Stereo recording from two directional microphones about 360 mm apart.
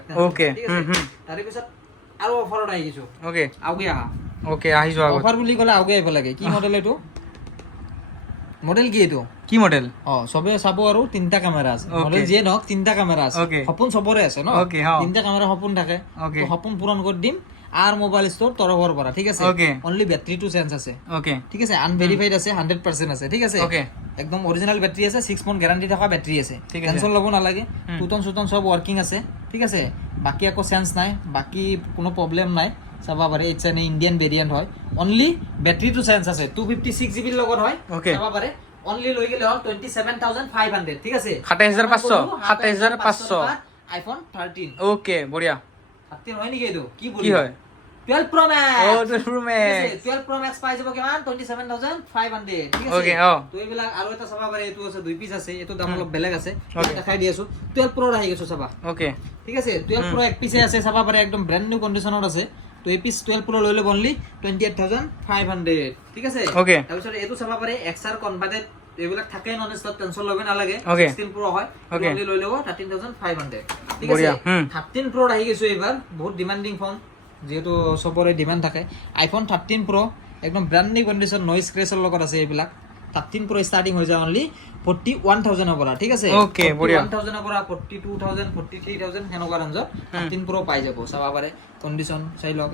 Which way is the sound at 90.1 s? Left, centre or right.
Centre.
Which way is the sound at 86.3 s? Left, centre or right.
Centre.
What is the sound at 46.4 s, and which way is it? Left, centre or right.
Speech, centre.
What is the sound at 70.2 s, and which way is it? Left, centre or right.
A man's voice, centre.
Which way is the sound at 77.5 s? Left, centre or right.
Centre.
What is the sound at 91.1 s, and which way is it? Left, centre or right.
Speech, centre.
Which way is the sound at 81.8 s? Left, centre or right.
Left.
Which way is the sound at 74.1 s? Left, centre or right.
Centre.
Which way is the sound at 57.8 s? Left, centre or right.
Centre.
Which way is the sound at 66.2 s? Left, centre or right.
Centre.